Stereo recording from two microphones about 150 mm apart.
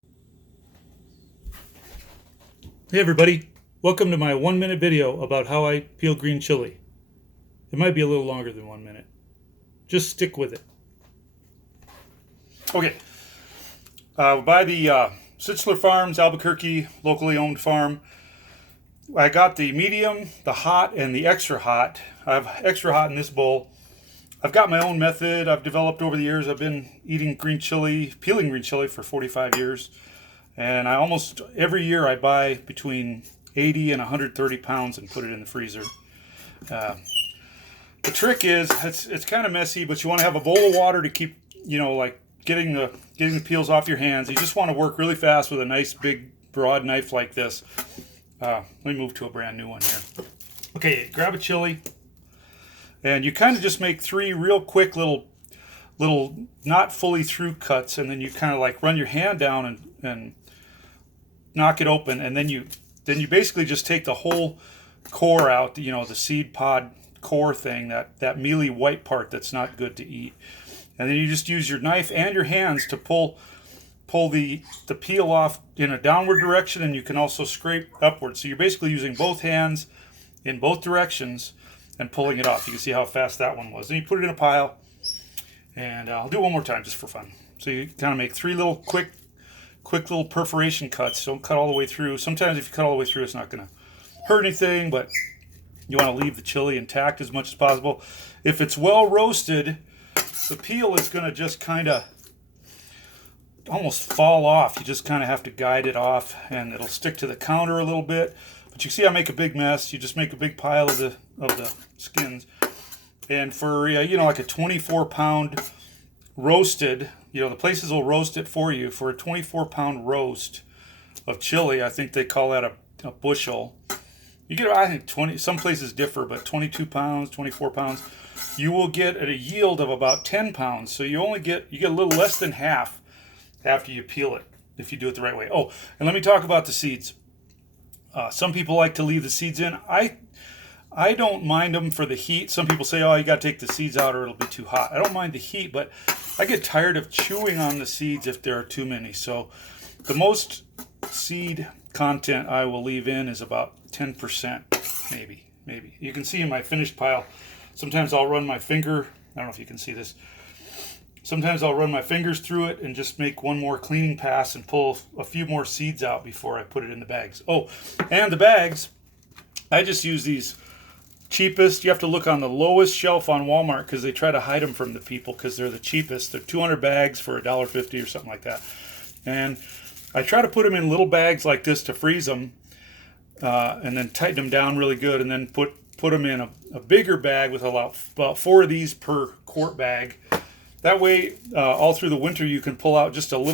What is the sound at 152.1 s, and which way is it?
Speech, 45° right (ahead or behind).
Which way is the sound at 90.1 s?
50° right (ahead or behind).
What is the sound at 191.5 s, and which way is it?
Speech, 55° right (ahead or behind).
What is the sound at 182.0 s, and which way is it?
Speech, 55° right (ahead or behind).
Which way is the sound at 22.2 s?
50° right (ahead or behind).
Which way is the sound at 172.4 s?
50° right (ahead or behind).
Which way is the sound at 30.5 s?
45° right (ahead or behind).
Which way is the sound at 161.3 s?
45° right (ahead or behind).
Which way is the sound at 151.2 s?
45° right (ahead or behind).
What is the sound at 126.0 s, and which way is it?
Speech, 50° right (ahead or behind).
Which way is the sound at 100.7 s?
50° right (ahead or behind).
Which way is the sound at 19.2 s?
50° right (ahead or behind).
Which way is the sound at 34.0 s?
45° right (ahead or behind).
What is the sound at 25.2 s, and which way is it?
Speech, 50° right (ahead or behind).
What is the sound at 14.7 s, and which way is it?
A man's voice, 40° right (ahead or behind).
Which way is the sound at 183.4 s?
60° right (ahead or behind).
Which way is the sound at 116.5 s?
45° right (ahead or behind).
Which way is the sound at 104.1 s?
45° right (ahead or behind).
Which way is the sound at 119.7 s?
50° right (ahead or behind).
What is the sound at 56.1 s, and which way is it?
Speech, 50° right (ahead or behind).